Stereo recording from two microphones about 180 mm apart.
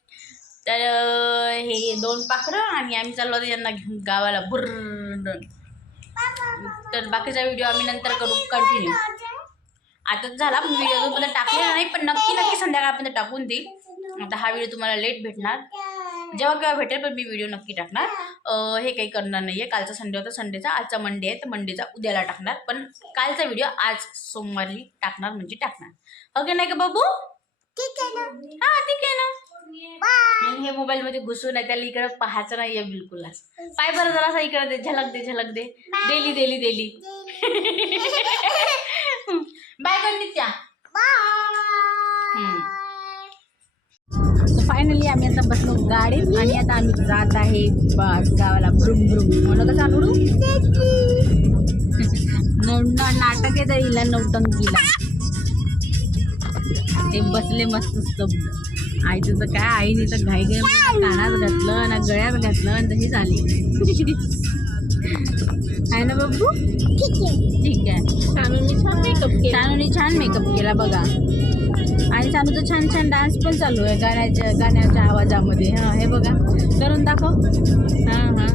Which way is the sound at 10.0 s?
5° left (ahead or behind).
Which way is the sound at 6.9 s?
5° left (ahead or behind).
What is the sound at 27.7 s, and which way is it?
A child's voice, 10° right (ahead or behind).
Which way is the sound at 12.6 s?
5° left (ahead or behind).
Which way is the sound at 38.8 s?
10° left (ahead or behind).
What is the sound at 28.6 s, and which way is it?
A child's voice, 5° left (ahead or behind).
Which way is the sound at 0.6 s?
5° left (ahead or behind).